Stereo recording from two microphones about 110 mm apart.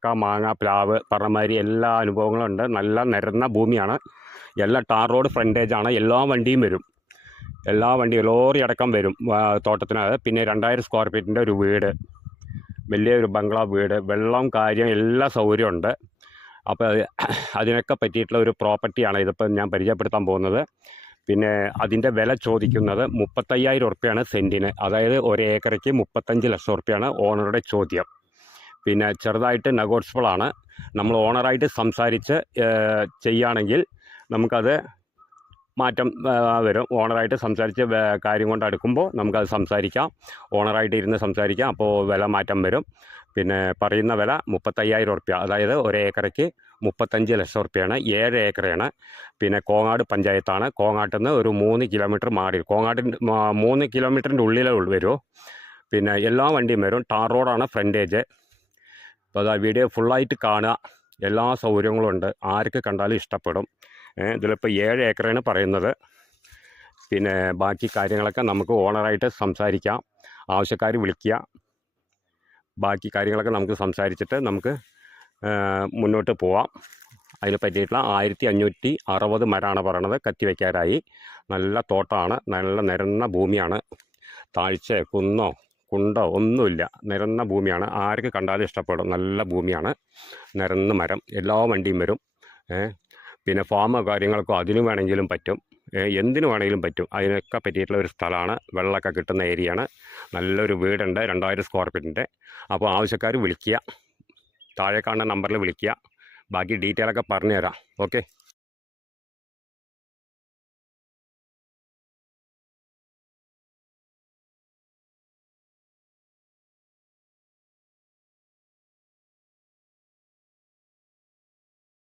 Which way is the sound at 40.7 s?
20° right (ahead or behind).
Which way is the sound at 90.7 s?
45° right (ahead or behind).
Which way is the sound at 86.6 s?
25° right (ahead or behind).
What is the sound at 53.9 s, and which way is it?
Speech, 20° right (ahead or behind).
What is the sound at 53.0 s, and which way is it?
Speech, 40° right (ahead or behind).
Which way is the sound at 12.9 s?
5° right (ahead or behind).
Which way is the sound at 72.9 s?
25° right (ahead or behind).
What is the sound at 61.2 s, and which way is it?
Speech, 20° right (ahead or behind).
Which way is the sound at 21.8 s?
10° right (ahead or behind).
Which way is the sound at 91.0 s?
30° right (ahead or behind).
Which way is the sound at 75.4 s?
5° right (ahead or behind).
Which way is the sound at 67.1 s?
Centre (ahead or behind).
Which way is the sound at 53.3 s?
25° right (ahead or behind).